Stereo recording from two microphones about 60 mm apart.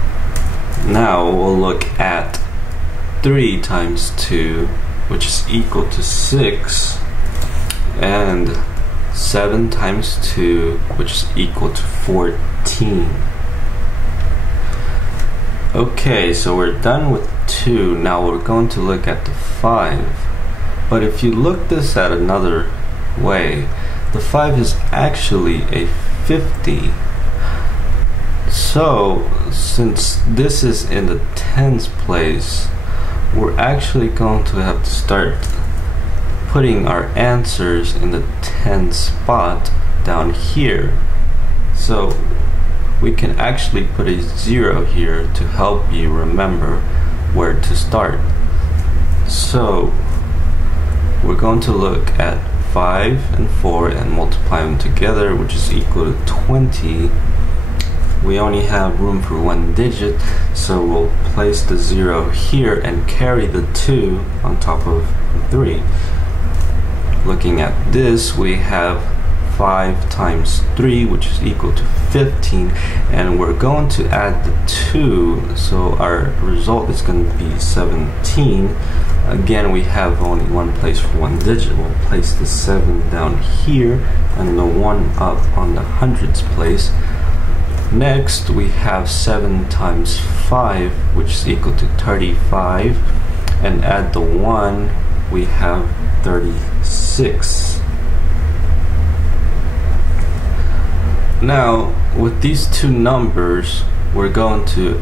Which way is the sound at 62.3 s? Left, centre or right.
Centre.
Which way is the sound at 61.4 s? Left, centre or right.
Left.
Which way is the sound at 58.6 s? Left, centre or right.
Left.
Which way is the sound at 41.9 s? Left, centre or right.
Left.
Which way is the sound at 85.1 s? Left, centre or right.
Centre.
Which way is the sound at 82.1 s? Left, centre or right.
Left.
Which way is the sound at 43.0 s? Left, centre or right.
Centre.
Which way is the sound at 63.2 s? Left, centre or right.
Centre.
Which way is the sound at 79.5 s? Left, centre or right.
Centre.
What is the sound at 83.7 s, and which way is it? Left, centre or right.
Speech, centre.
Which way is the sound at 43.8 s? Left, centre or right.
Centre.